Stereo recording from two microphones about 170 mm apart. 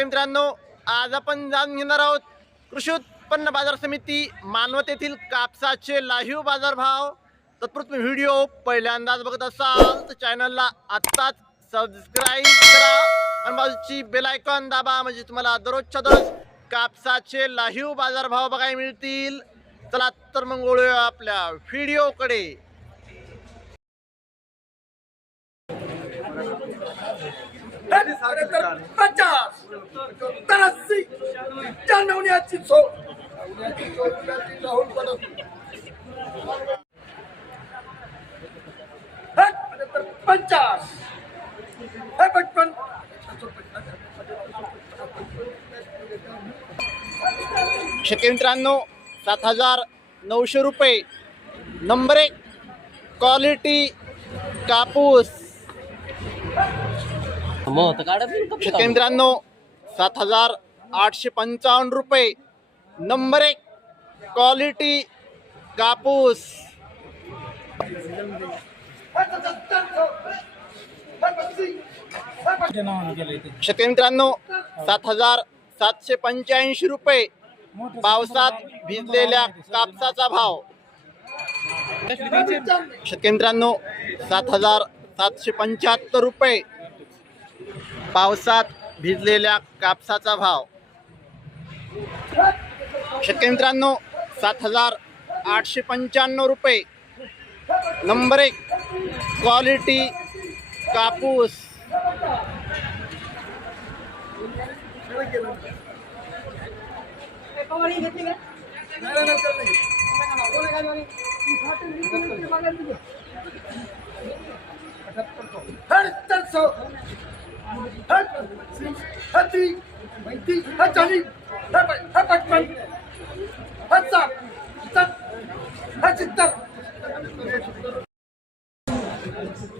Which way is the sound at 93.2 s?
Centre (ahead or behind).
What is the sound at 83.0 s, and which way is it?
A man's voice, centre (ahead or behind).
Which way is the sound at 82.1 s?
70° right (ahead or behind).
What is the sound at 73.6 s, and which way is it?
A man's voice, 5° right (ahead or behind).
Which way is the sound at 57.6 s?
30° right (ahead or behind).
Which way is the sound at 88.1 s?
Centre (ahead or behind).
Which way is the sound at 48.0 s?
5° right (ahead or behind).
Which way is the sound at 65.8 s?
5° right (ahead or behind).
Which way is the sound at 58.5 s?
5° right (ahead or behind).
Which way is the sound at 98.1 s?
5° right (ahead or behind).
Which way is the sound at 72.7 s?
20° right (ahead or behind).